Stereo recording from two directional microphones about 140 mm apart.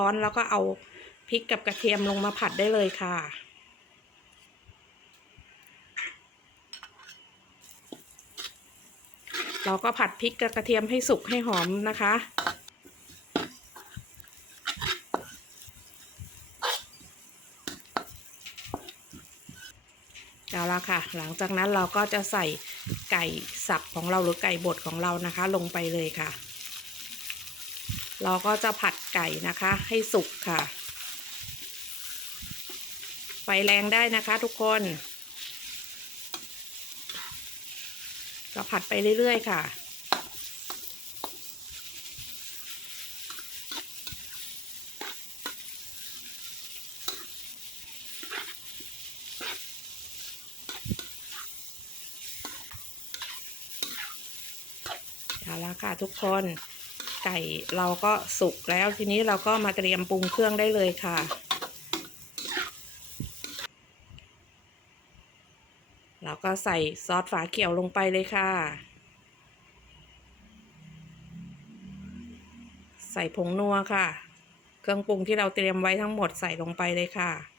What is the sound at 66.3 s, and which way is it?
A woman's voice, 10° left (ahead or behind).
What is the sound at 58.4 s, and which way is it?
Speech, 20° left (ahead or behind).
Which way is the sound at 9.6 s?
Centre (ahead or behind).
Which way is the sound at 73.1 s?
5° left (ahead or behind).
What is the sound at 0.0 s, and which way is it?
Speech, 10° left (ahead or behind).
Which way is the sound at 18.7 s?
10° right (ahead or behind).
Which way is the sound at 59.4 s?
5° left (ahead or behind).